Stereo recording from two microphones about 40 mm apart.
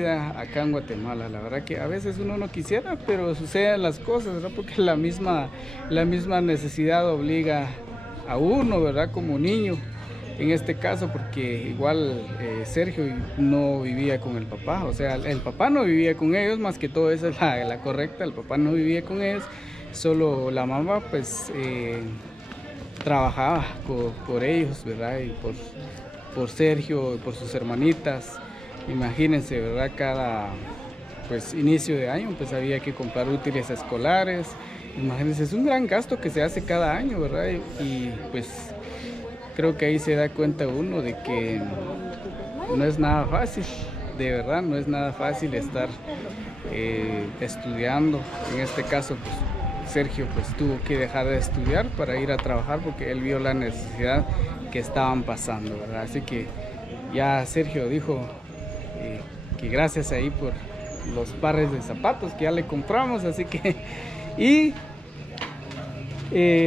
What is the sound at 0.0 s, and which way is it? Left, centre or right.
A man's voice, centre.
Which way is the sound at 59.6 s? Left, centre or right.
Centre.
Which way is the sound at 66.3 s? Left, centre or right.
Centre.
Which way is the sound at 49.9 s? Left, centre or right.
Centre.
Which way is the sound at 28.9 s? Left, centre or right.
Centre.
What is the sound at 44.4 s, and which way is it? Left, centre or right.
Speech, centre.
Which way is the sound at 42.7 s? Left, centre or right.
Centre.